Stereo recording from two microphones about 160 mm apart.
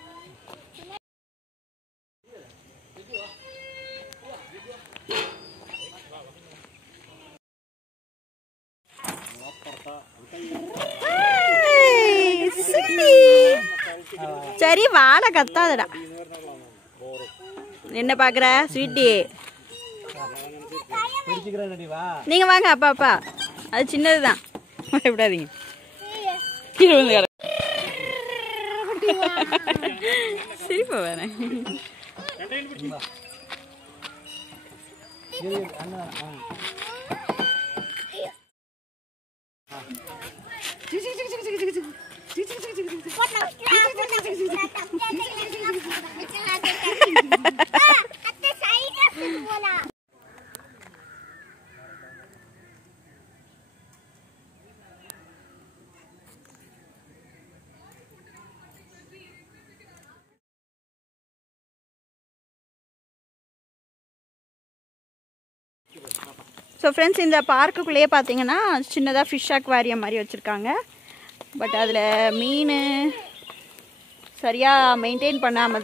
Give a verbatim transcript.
சரி வாழை கத்தாதடா. என்ன பாக்குற ஸ்வீட்டி? நீங்க வாங்க அப்பா அப்பா, அது சின்னதுதான், பயப்படாதீங்க. சிரிப்பா வேற. ஸோ ஃப்ரெண்ட்ஸ், இந்த பார்க்குக்குள்ளேயே பார்த்தீங்கன்னா சின்னதாக ஃபிஷ் அக்வாரியம் மாதிரி வச்சுருக்காங்க. பட் அதில் மீன் சரியாக மெயின்டைன் பண்ணாமல்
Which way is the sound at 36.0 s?
5° left (ahead or behind).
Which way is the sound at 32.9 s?
Centre (ahead or behind).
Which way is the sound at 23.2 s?
15° right (ahead or behind).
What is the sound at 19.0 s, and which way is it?
Speech, 5° left (ahead or behind).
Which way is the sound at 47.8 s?
50° right (ahead or behind).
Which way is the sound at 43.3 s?
50° right (ahead or behind).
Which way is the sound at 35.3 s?
15° right (ahead or behind).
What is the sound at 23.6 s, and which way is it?
Speech, 5° left (ahead or behind).